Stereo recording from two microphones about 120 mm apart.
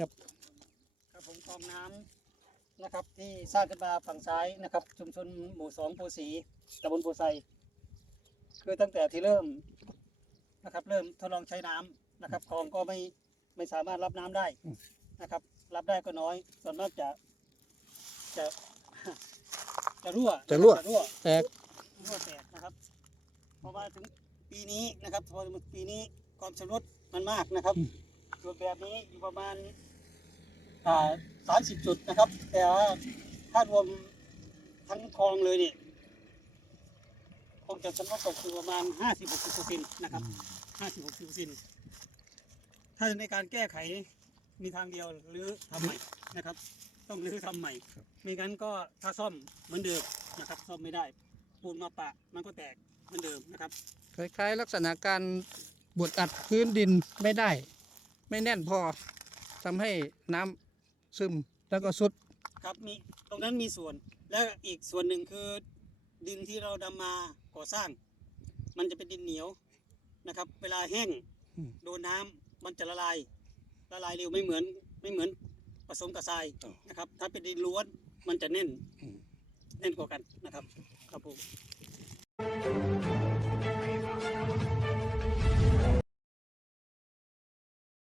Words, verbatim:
ครับครับผมคลองน้ำนะครับที่สร้างขึ้นมาฝั่งซ้ายนะครับชุมชนหมู่สองภูสีตำบลภูไซคือตั้งแต่ที่เริ่มนะครับเริ่มทดลองใช้น้ำนะครับคลองก็ไม่ไม่สามารถรับน้ำได้นะครับรับได้ก็น้อยส่วนมากจะจะจะรั่วจะรั่วรั่วแตกรั่วแตกนะครับเพราะว่าถึงปีนี้นะครับพอปีนี้ความชำรุดมันมากนะครับส่วนแบบนี้อยู่ประมาณอ่าสามสิบจุดนะครับแต่ว่าถ้ารวมทั้งคลองเลยเนี่ยคงจะชำรุดตกอยู่ประมาณห้าสิบหกสิบเปอร์เซ็นต์นะครับห้าสิบหกสิบเปอร์เซ็นต์ถ้าในการแก้ไขมีทางเดียวหรือทำใหม่นะครับต้องรื้อทำใหม่ไม่งั้นก็ถ้าซ่อมเหมือนเดิมนะครับซ่อมไม่ได้ปูนมาปะมันก็แตกเหมือนเดิมนะครับคล้ายๆลักษณะการบดอัดพื้นดินไม่ได้ไม่แน่นพอทำให้น้ำซึมแล้วก็ซุดครับมีตรงนั้นมีส่วนแล้วอีกส่วนหนึ่งคือดินที่เรานำมาก่อสร้างมันจะเป็นดินเหนียวนะครับเวลาแห้งโดนน้ำมันจะละลายละลายเร็วไม่เหมือนไม่เหมือนผสมกับทรายนะครับถ้าเป็นดินล้วนมันจะแน่นแน่นกว่ากันนะครับครับผม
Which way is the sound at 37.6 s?
Centre (ahead or behind).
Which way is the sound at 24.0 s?
20° right (ahead or behind).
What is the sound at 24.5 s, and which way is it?
Speech, centre (ahead or behind).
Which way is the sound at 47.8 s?
5° right (ahead or behind).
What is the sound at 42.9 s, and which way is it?
Speech, 25° left (ahead or behind).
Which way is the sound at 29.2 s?
5° left (ahead or behind).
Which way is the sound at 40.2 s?
15° right (ahead or behind).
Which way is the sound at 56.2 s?
20° right (ahead or behind).